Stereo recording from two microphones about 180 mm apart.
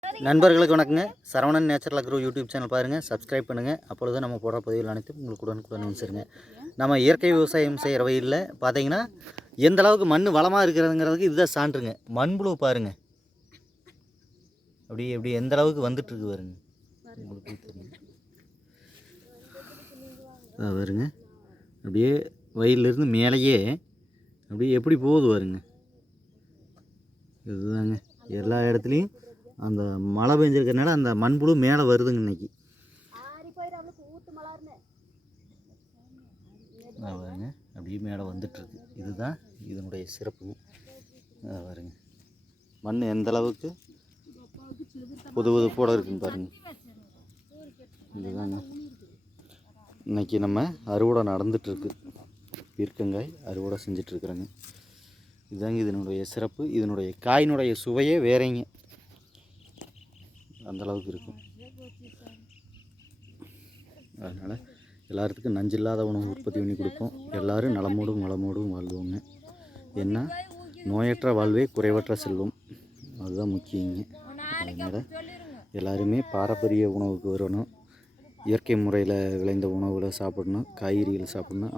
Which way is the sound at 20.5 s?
10° right (ahead or behind).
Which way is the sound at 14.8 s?
Centre (ahead or behind).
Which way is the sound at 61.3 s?
10° left (ahead or behind).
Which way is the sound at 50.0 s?
Centre (ahead or behind).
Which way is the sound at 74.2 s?
45° left (ahead or behind).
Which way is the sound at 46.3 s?
25° left (ahead or behind).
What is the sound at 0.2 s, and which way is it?
Speech, 5° right (ahead or behind).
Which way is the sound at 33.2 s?
25° right (ahead or behind).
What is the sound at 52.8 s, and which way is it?
Speech, centre (ahead or behind).